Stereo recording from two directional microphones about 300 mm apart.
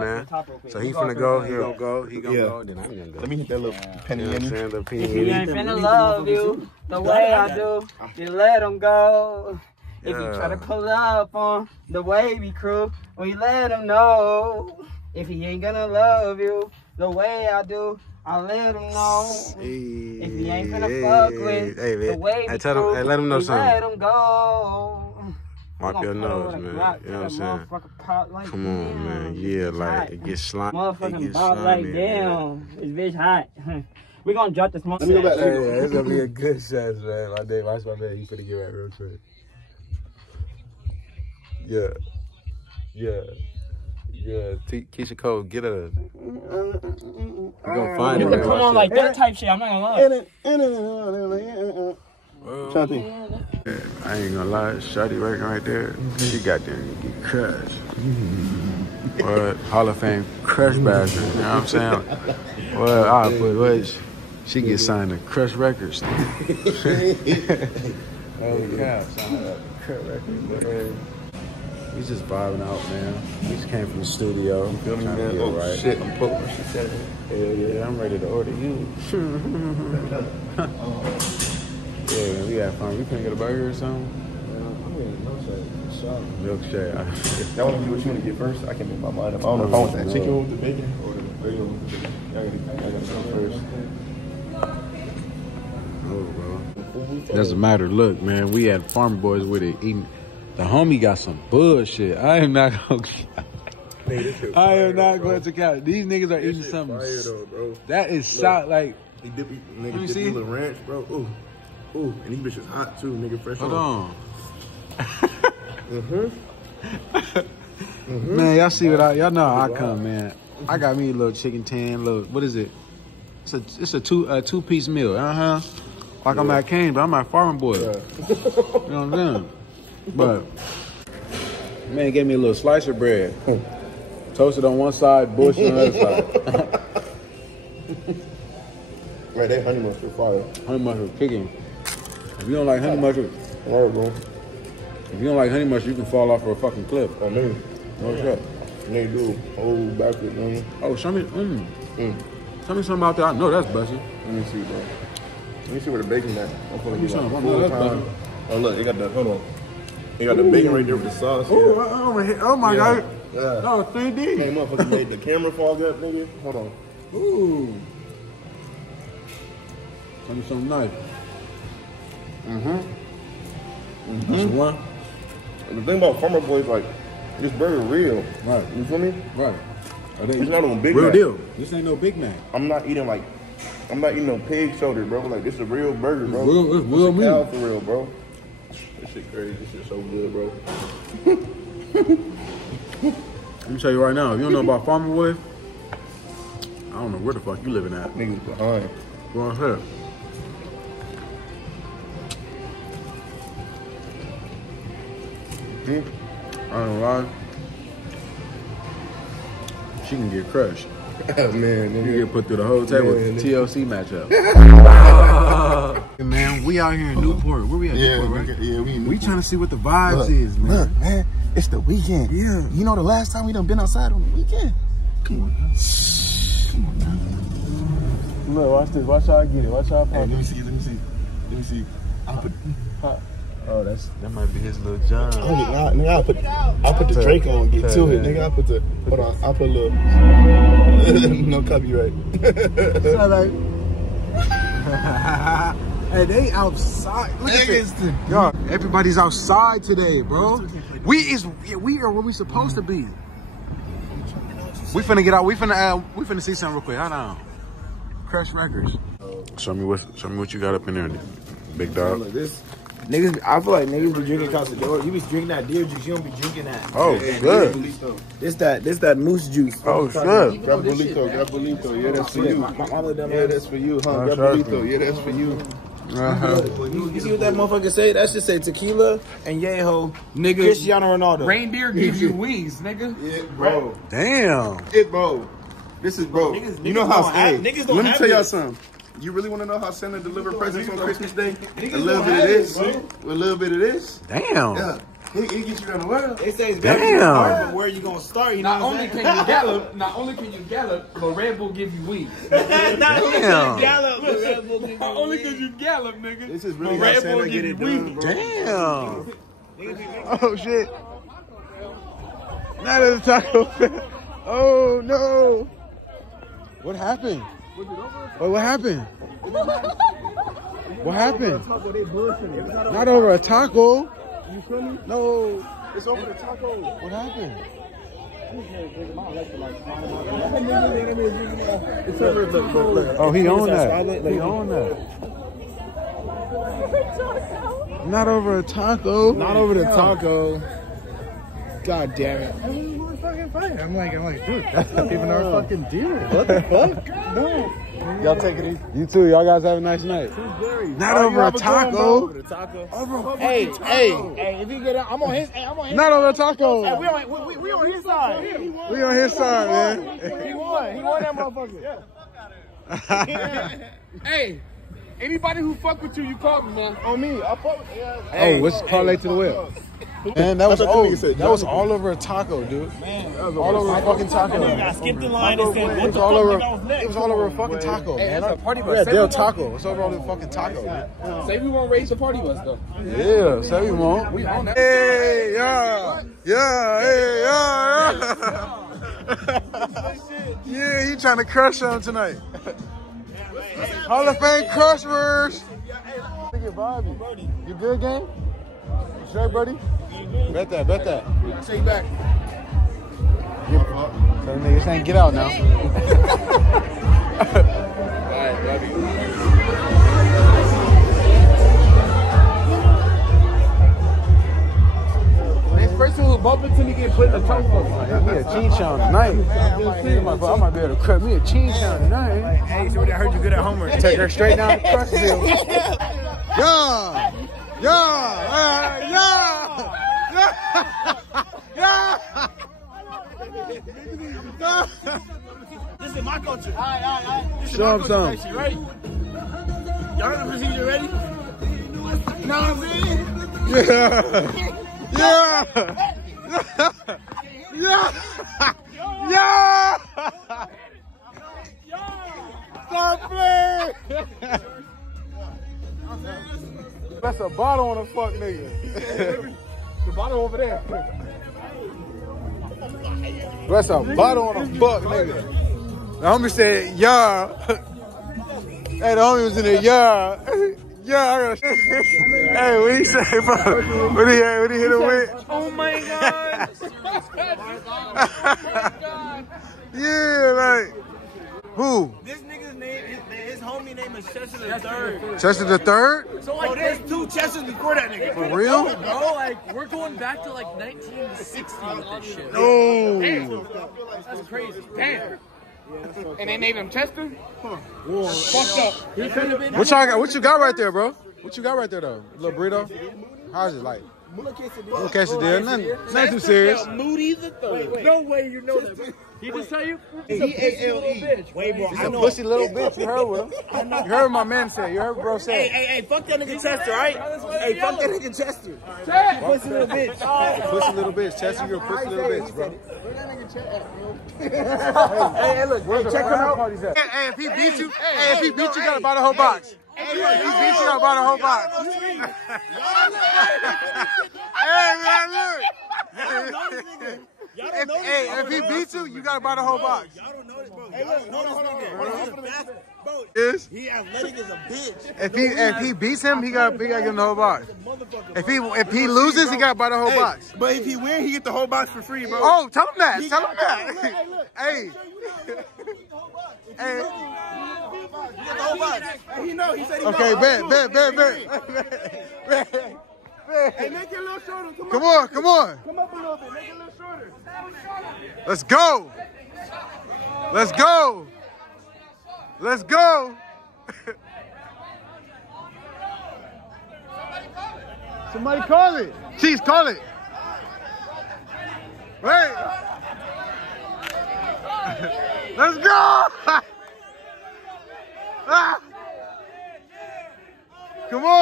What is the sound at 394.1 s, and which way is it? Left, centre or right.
Speech, centre.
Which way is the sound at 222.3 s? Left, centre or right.
Centre.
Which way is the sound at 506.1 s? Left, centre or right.
Left.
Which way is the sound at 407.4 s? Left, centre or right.
Centre.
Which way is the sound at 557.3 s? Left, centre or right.
Left.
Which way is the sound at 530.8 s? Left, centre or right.
Centre.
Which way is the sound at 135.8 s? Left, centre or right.
Right.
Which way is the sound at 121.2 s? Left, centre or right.
Left.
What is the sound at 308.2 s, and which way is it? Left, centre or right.
Speech, centre.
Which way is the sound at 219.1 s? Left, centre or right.
Centre.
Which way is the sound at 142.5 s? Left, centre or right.
Centre.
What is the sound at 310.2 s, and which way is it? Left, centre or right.
Speech, centre.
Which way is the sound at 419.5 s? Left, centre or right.
Centre.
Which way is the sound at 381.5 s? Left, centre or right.
Centre.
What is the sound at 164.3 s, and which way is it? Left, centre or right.
A man's voice, right.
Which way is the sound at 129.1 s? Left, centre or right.
Centre.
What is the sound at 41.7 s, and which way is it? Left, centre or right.
Speech, centre.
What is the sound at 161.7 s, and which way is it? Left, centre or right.
A man's voice, centre.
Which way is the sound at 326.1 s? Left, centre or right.
Right.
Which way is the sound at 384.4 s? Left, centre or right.
Centre.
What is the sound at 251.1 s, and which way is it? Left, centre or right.
A man's voice, centre.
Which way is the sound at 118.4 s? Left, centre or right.
Centre.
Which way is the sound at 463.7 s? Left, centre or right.
Centre.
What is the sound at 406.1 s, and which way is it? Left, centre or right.
Music, centre.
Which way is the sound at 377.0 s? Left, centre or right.
Centre.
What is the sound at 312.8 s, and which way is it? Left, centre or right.
Speech, centre.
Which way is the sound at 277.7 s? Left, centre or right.
Centre.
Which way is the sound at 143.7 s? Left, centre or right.
Right.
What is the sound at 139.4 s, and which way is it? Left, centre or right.
A man's voice, right.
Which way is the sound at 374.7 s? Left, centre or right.
Right.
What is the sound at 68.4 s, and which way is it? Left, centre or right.
Speech, left.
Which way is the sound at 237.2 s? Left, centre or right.
Right.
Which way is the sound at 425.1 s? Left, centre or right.
Centre.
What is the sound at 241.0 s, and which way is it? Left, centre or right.
Speech, right.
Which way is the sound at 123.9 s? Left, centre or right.
Centre.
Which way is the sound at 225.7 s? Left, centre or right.
Centre.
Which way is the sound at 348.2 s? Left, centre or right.
Centre.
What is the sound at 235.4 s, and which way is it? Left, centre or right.
Speech, right.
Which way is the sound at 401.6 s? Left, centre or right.
Centre.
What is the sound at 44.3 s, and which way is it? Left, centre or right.
Speech, centre.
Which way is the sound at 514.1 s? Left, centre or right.
Centre.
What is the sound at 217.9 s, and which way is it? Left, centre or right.
Speech, centre.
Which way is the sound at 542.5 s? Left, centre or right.
Right.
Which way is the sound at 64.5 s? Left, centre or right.
Centre.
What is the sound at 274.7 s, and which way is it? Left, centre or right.
Speech, left.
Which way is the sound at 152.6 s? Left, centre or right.
Centre.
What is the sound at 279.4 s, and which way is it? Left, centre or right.
Speech, centre.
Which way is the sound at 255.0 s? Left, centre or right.
Centre.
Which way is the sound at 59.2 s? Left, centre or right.
Centre.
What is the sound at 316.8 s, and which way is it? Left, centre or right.
Speech, centre.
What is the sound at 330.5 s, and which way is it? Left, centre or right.
Speech, right.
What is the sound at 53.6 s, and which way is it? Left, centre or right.
Speech, centre.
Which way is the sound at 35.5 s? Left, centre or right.
Centre.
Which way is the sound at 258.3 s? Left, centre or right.
Centre.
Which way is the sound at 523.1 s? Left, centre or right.
Centre.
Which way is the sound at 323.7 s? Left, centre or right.
Centre.